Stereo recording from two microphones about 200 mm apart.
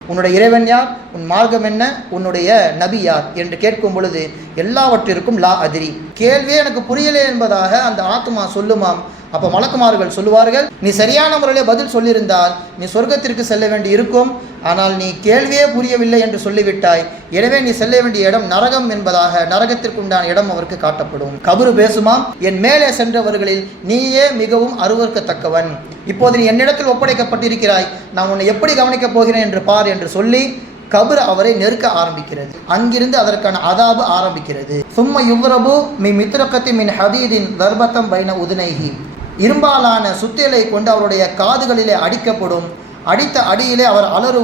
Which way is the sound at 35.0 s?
10° right (ahead or behind).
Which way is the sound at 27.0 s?
15° right (ahead or behind).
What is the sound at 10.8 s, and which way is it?
Speech, 15° right (ahead or behind).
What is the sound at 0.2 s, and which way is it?
Speech, 10° right (ahead or behind).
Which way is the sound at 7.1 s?
15° right (ahead or behind).